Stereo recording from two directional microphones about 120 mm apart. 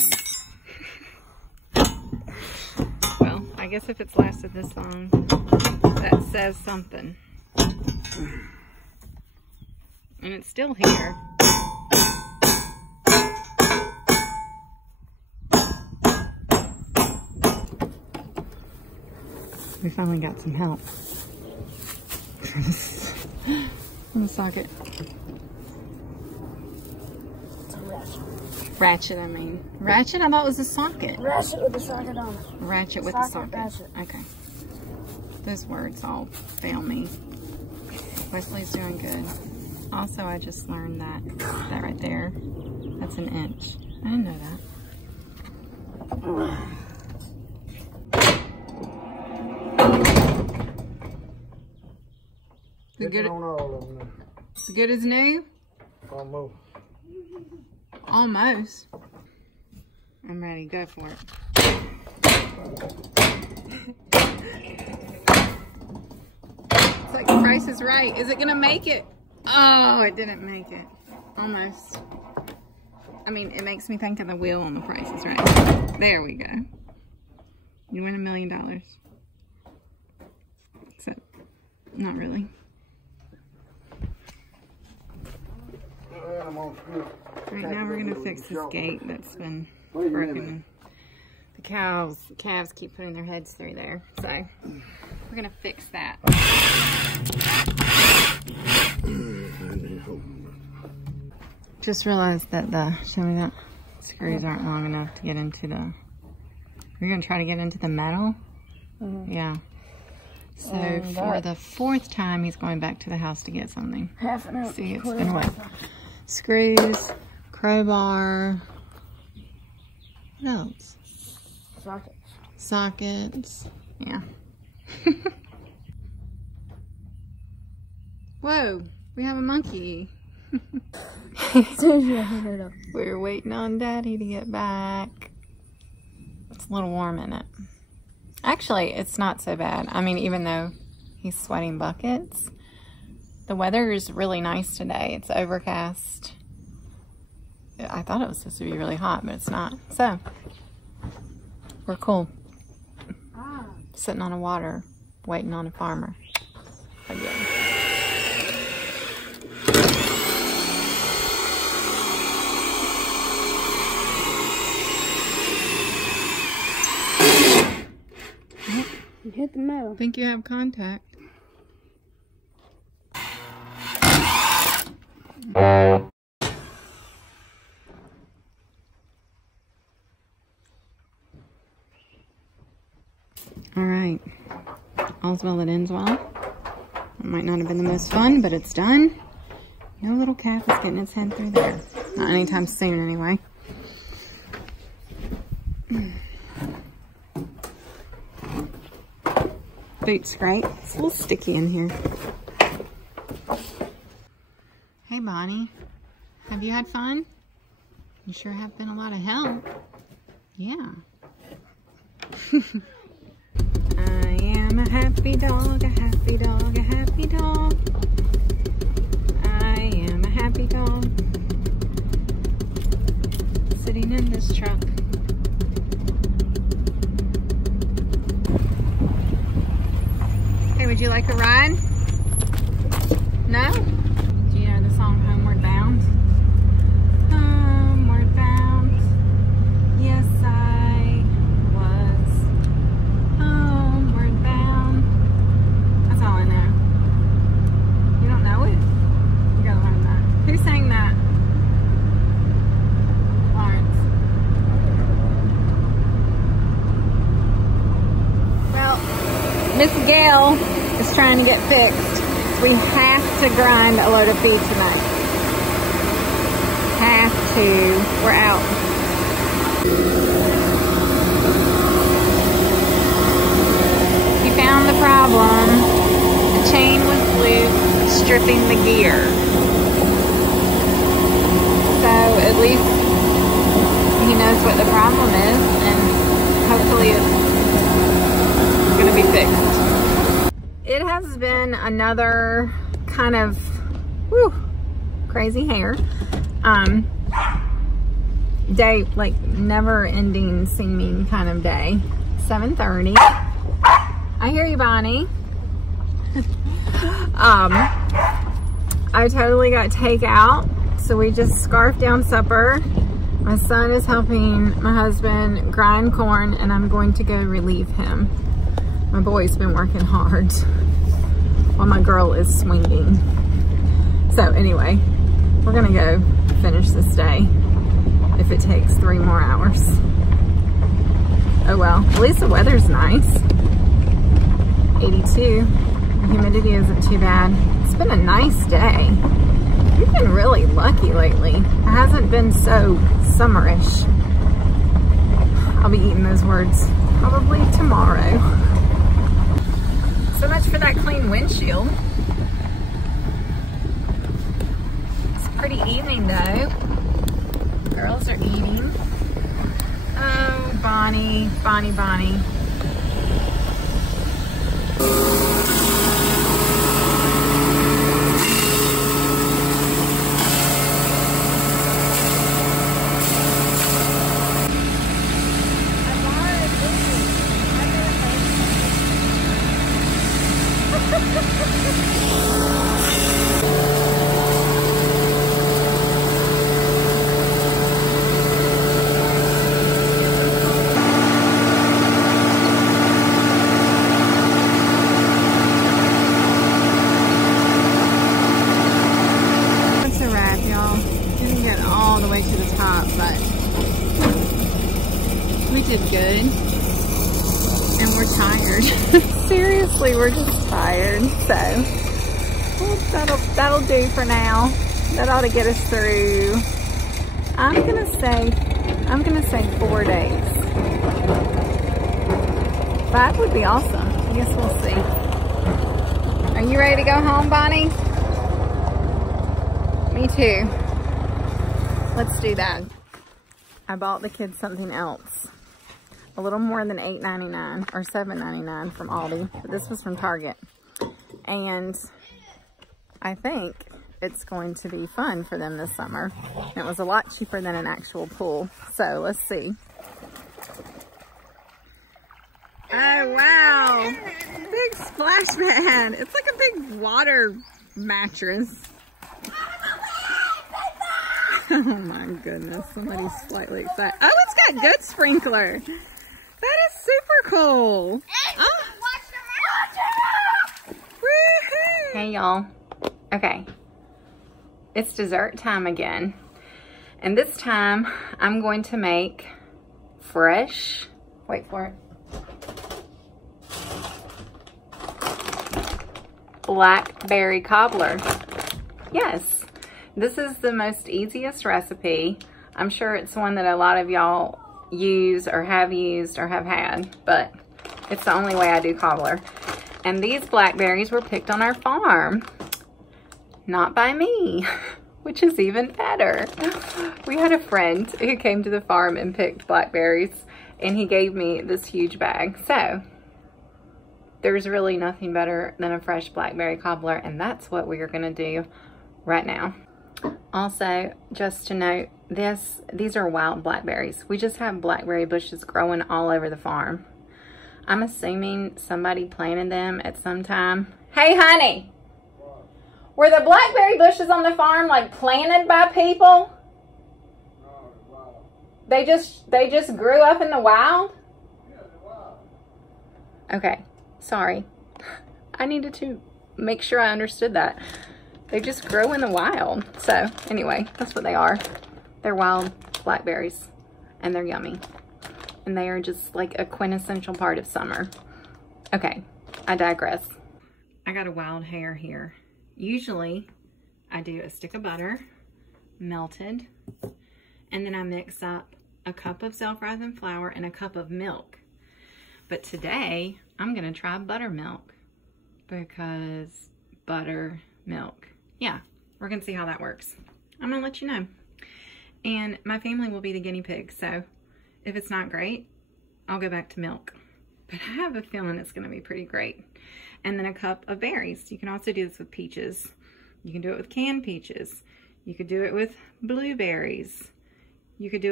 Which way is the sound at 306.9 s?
25° left (ahead or behind).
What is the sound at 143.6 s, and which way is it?
Speech, 5° left (ahead or behind).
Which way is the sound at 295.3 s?
20° left (ahead or behind).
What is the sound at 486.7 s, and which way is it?
Speech, 10° left (ahead or behind).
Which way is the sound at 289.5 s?
25° right (ahead or behind).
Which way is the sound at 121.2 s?
Centre (ahead or behind).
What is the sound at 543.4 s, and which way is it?
A woman's voice, 5° left (ahead or behind).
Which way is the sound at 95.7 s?
5° right (ahead or behind).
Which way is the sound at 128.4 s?
30° right (ahead or behind).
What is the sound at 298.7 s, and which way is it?
Speech, 20° left (ahead or behind).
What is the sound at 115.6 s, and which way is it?
Speech, 15° left (ahead or behind).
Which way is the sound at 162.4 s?
50° left (ahead or behind).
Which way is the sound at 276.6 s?
10° right (ahead or behind).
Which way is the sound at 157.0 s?
5° left (ahead or behind).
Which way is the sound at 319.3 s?
30° left (ahead or behind).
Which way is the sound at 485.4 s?
5° left (ahead or behind).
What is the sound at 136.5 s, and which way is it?
Speech, centre (ahead or behind).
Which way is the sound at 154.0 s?
5° left (ahead or behind).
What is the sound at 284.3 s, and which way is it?
Speech, 15° right (ahead or behind).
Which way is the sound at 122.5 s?
30° right (ahead or behind).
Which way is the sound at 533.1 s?
15° left (ahead or behind).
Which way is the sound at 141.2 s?
Centre (ahead or behind).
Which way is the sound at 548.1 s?
Centre (ahead or behind).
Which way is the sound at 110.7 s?
15° right (ahead or behind).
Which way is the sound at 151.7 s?
10° left (ahead or behind).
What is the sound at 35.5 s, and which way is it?
Speech, 30° right (ahead or behind).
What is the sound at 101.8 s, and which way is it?
A woman's voice, 25° right (ahead or behind).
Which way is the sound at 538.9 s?
15° left (ahead or behind).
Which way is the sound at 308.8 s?
20° left (ahead or behind).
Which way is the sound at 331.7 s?
20° left (ahead or behind).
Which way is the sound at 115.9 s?
30° right (ahead or behind).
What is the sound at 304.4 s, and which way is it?
A woman's voice, 35° left (ahead or behind).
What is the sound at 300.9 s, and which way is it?
Speech, 10° left (ahead or behind).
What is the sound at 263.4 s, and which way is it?
Speech, 25° right (ahead or behind).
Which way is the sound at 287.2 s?
50° right (ahead or behind).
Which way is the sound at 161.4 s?
65° left (ahead or behind).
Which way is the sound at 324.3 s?
25° left (ahead or behind).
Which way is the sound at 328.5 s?
20° left (ahead or behind).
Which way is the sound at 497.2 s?
5° left (ahead or behind).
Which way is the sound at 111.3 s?
5° right (ahead or behind).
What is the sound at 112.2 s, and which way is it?
Speech, 15° right (ahead or behind).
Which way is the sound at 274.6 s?
10° right (ahead or behind).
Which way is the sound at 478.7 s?
5° left (ahead or behind).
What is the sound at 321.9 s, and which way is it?
Speech, 15° left (ahead or behind).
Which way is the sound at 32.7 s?
25° right (ahead or behind).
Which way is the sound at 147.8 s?
5° left (ahead or behind).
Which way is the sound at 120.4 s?
25° right (ahead or behind).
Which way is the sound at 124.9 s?
15° right (ahead or behind).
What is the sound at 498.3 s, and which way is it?
Speech, centre (ahead or behind).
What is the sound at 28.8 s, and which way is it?
A woman's voice, 30° right (ahead or behind).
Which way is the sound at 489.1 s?
10° left (ahead or behind).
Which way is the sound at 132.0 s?
Centre (ahead or behind).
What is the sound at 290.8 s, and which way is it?
A woman's voice, 15° left (ahead or behind).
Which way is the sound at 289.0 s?
5° right (ahead or behind).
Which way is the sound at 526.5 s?
15° left (ahead or behind).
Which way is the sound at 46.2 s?
10° right (ahead or behind).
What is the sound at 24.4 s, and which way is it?
A woman's voice, 35° right (ahead or behind).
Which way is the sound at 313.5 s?
20° left (ahead or behind).